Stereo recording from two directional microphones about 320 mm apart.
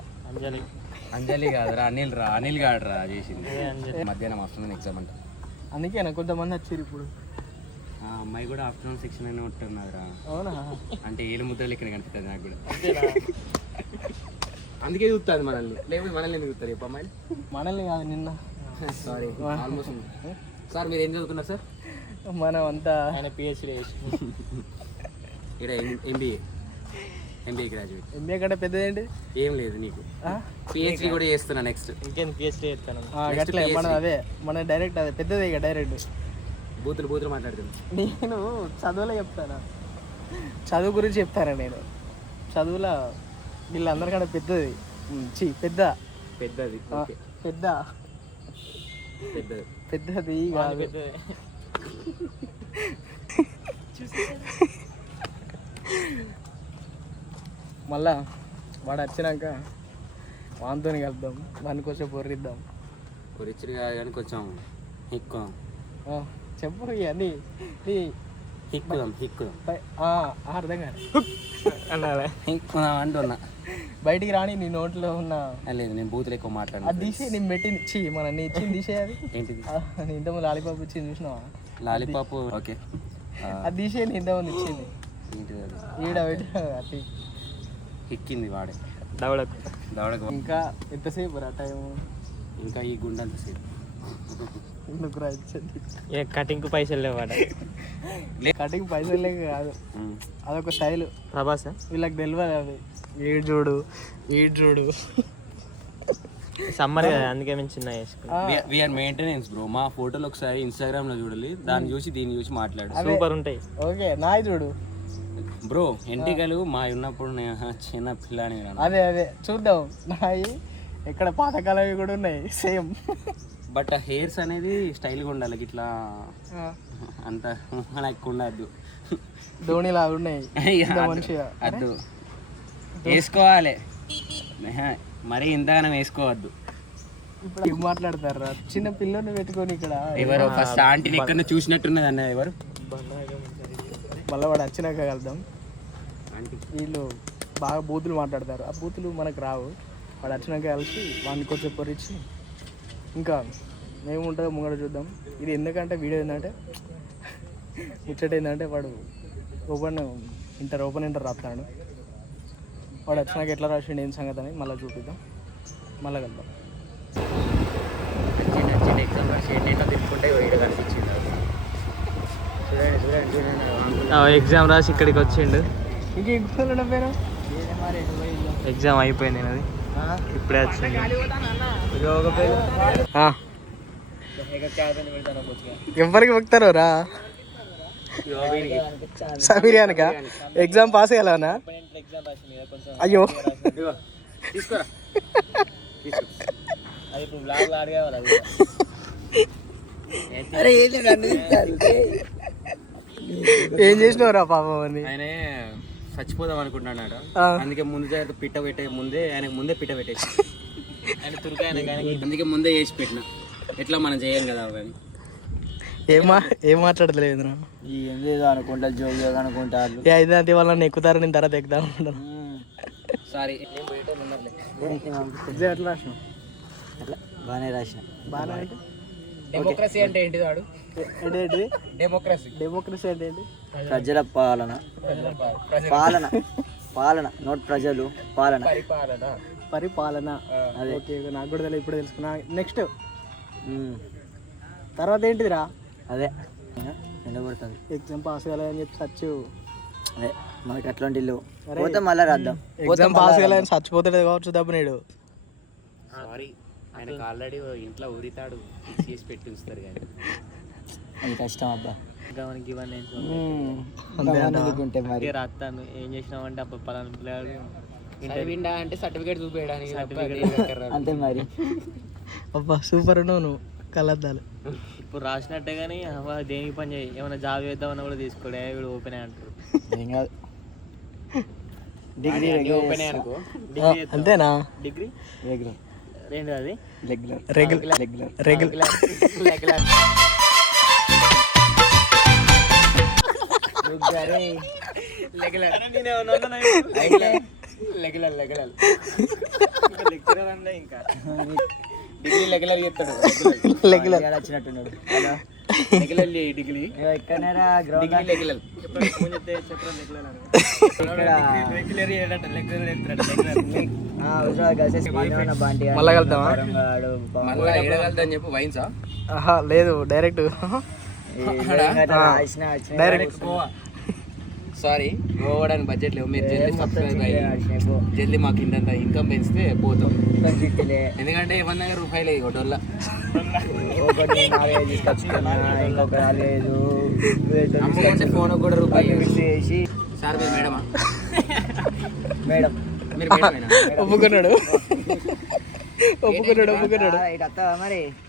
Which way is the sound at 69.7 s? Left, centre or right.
Centre.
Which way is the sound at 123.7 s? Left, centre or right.
Centre.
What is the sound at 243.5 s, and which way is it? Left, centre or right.
Music, right.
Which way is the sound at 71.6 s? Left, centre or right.
Centre.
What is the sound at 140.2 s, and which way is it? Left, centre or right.
Speech, left.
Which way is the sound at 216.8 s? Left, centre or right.
Left.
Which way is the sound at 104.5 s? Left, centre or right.
Right.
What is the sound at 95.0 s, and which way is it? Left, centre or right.
Speech, centre.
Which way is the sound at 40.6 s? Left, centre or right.
Centre.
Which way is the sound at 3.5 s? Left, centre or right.
Centre.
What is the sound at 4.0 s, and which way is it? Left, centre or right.
A man's voice, left.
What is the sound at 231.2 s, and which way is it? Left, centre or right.
Speech, centre.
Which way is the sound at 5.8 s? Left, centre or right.
Centre.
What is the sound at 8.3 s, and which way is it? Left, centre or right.
A man's voice, left.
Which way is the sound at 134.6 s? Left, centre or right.
Left.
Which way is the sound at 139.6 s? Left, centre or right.
Centre.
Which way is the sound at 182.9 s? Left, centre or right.
Centre.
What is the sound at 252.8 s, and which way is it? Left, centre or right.
Speech, left.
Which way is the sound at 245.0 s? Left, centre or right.
Centre.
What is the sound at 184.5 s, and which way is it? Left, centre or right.
Speech, left.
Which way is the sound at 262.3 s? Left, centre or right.
Centre.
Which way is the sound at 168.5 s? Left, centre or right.
Centre.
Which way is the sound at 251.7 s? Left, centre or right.
Centre.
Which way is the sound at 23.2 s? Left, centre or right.
Centre.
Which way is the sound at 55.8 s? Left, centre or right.
Left.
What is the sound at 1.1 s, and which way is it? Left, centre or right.
A man's voice, left.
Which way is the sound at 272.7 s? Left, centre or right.
Left.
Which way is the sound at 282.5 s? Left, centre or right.
Left.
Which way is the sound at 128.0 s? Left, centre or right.
Centre.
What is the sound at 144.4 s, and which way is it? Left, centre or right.
Speech, centre.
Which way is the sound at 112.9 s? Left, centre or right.
Centre.